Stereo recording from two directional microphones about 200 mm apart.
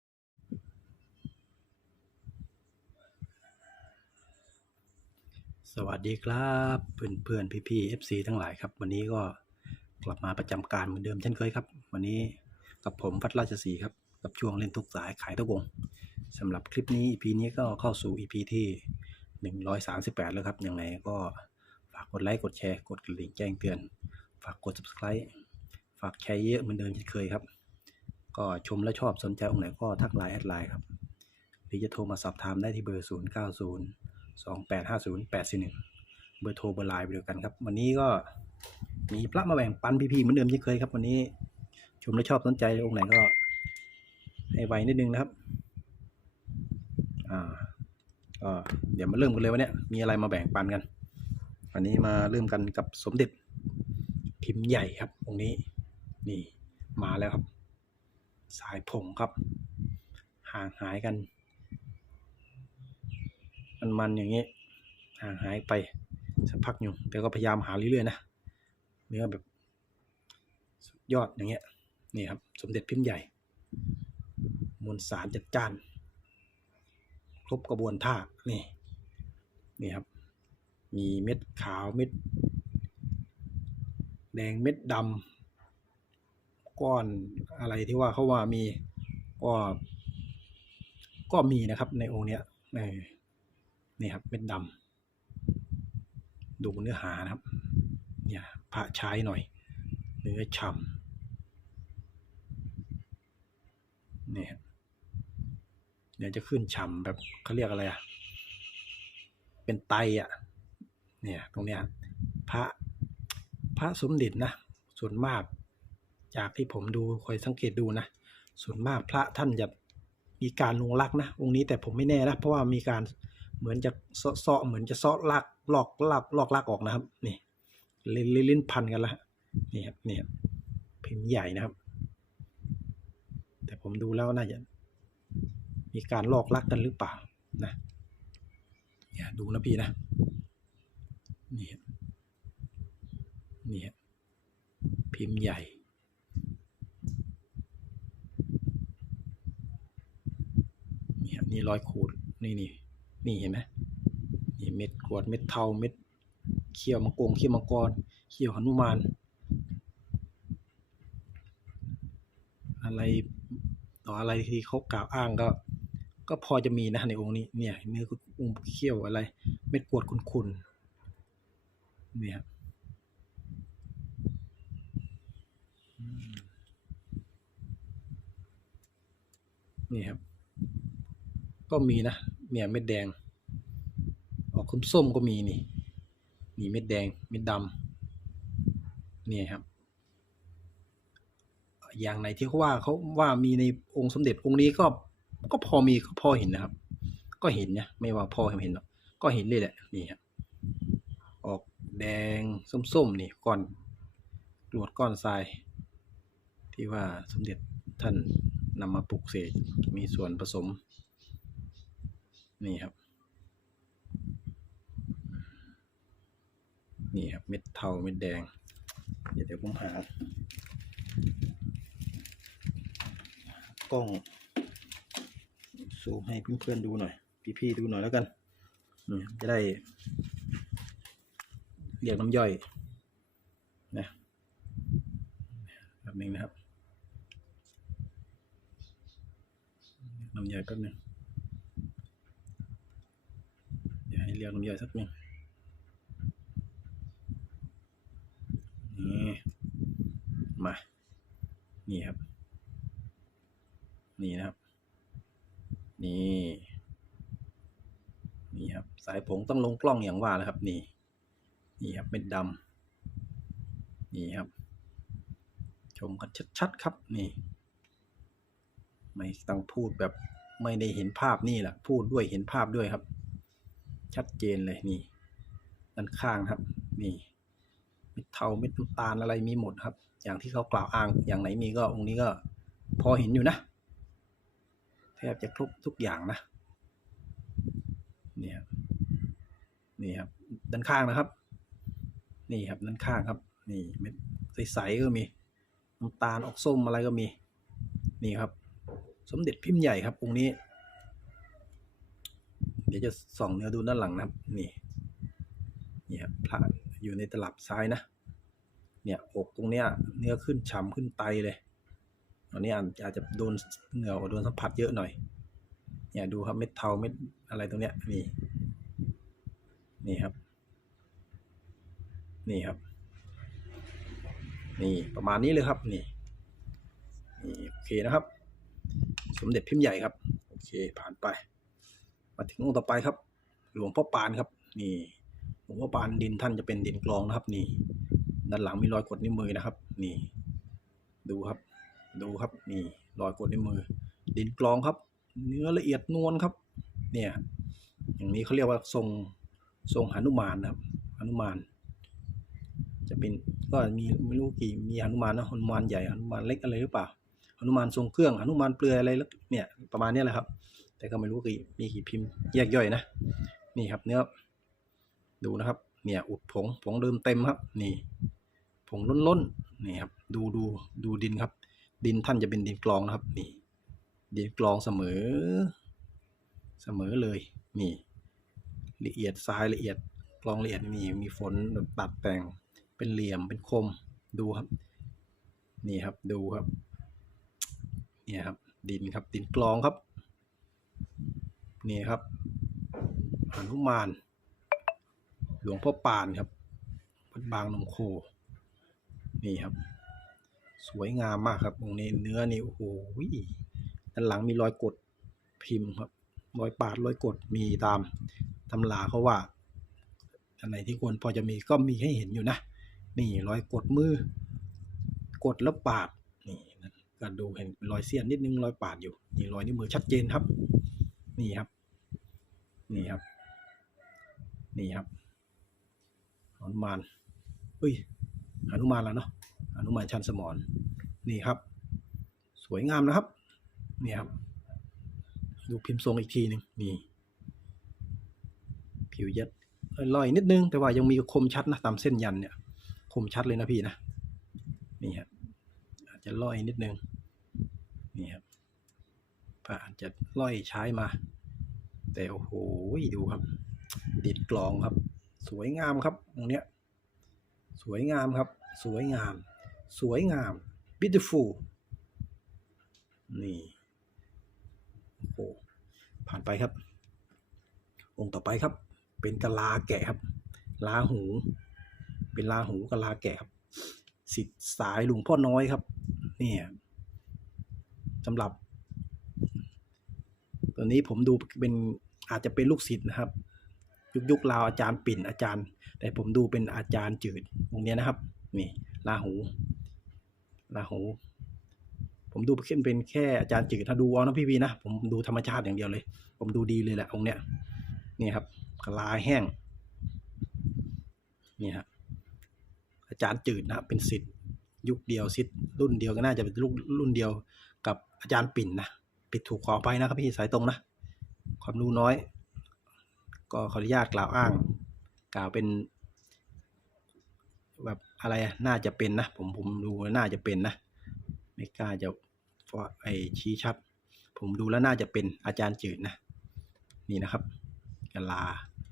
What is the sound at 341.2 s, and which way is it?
Speech, centre (ahead or behind).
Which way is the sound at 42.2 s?
5° left (ahead or behind).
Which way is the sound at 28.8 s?
10° left (ahead or behind).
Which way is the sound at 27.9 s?
5° right (ahead or behind).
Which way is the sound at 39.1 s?
10° left (ahead or behind).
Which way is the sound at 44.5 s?
5° right (ahead or behind).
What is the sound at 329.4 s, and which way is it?
Speech, 5° right (ahead or behind).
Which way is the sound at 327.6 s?
5° right (ahead or behind).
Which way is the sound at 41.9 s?
10° right (ahead or behind).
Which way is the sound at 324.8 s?
Centre (ahead or behind).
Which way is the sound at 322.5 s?
Centre (ahead or behind).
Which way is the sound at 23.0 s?
5° left (ahead or behind).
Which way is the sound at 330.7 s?
20° right (ahead or behind).